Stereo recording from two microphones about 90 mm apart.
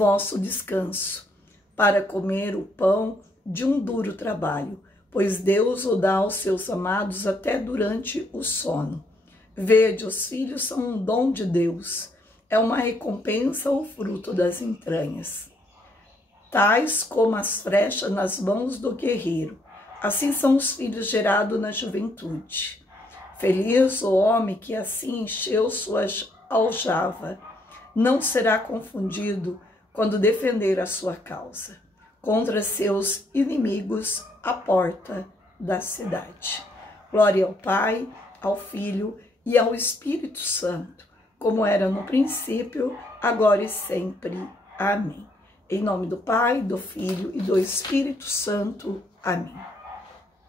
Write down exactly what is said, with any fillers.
vosso descanso, para comer o pão de um duro trabalho, pois Deus o dá aos seus amados até durante o sono. Vede, os filhos são um dom de Deus, é uma recompensa ou fruto das entranhas. Tais como as flechas nas mãos do guerreiro, assim são os filhos gerados na juventude. Feliz o homem que assim encheu sua aljava, não será confundido quando defender a sua causa contra seus inimigos à porta da cidade. Glória ao Pai, ao Filho e ao Espírito Santo, como era no princípio, agora e sempre. Amém. Em nome do Pai, do Filho e do Espírito Santo. Amém.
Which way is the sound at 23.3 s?
20° left (ahead or behind).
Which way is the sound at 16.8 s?
20° left (ahead or behind).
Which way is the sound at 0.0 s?
25° left (ahead or behind).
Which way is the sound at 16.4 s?
25° left (ahead or behind).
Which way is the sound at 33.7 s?
25° left (ahead or behind).